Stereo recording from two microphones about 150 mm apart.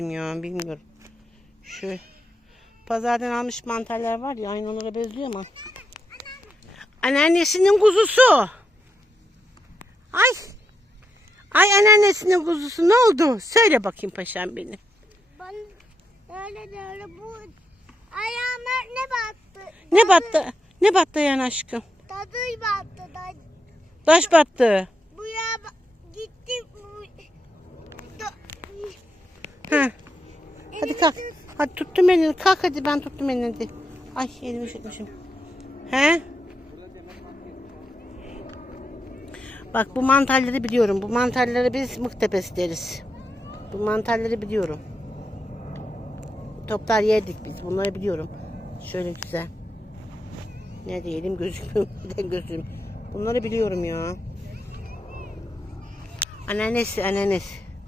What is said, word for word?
Ya bilmiyorum. Şu pazardan almış mantarlar var ya, aynı onlara benziyor ama. Anneannesinin kuzusu. Ay. Ay anneannesinin kuzusu ne oldu? Söyle bakayım paşam benim. Ben öyle öyle bu ayağıma ne battı? Ne battı? Ne battı yani aşkım? Tadı battı. Taş, taş battı. Bu ya gitti. Bu... Ha. Hadi kalk. Hadi tuttum elini. Kalk hadi, ben tuttum elini hadi. Ay elimi üşütmüşüm. He? Bak bu mantarları biliyorum. Bu mantarları biz mıktepesi deriz. Bu mantarları biliyorum. Toplar yerdik biz. Bunları biliyorum. Şöyle güzel. Nerede yedim gözükmüyor. Neden gözüm? Bunları biliyorum ya. Anneannesi, anneannesi.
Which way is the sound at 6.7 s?
5° left (ahead or behind).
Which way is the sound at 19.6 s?
10° right (ahead or behind).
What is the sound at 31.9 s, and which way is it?
Speech, 5° right (ahead or behind).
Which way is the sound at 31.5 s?
15° right (ahead or behind).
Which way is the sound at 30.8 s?
25° right (ahead or behind).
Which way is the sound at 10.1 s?
15° right (ahead or behind).